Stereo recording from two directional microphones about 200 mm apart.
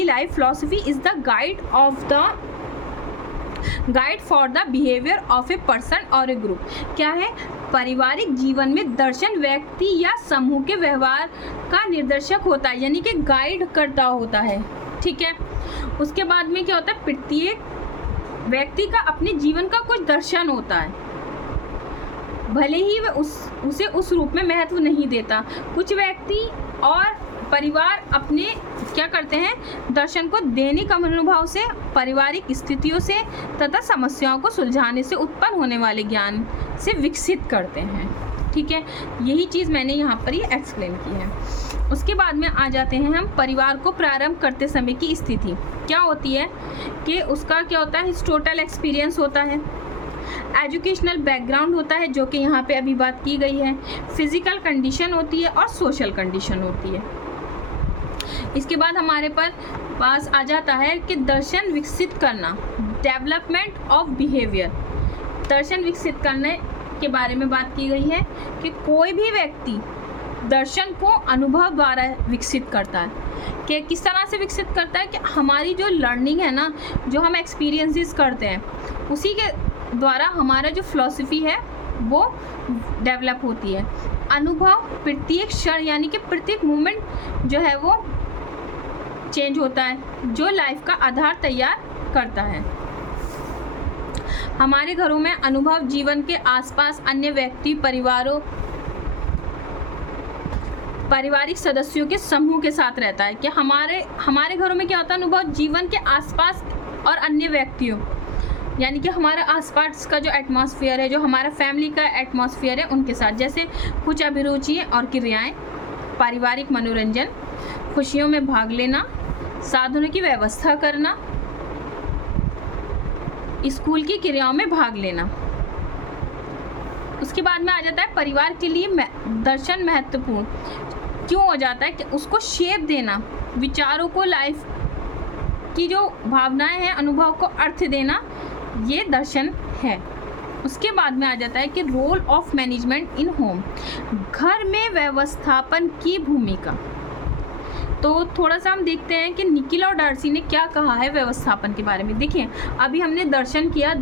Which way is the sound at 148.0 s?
55° left (ahead or behind).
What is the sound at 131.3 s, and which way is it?
A woman's voice, 55° left (ahead or behind).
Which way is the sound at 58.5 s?
50° left (ahead or behind).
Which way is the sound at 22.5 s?
55° left (ahead or behind).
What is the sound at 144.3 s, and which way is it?
A woman's voice, 55° left (ahead or behind).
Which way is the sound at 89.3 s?
55° left (ahead or behind).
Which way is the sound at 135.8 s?
55° left (ahead or behind).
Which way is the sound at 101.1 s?
55° left (ahead or behind).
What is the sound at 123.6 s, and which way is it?
A woman's voice, 55° left (ahead or behind).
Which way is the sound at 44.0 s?
55° left (ahead or behind).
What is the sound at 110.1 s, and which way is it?
A woman's voice, 55° left (ahead or behind).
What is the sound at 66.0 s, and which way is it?
A woman's voice, 55° left (ahead or behind).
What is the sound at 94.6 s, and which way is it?
A woman's voice, 55° left (ahead or behind).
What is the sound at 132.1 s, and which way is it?
A woman's voice, 55° left (ahead or behind).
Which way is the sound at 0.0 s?
55° left (ahead or behind).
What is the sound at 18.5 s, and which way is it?
A woman's voice, 55° left (ahead or behind).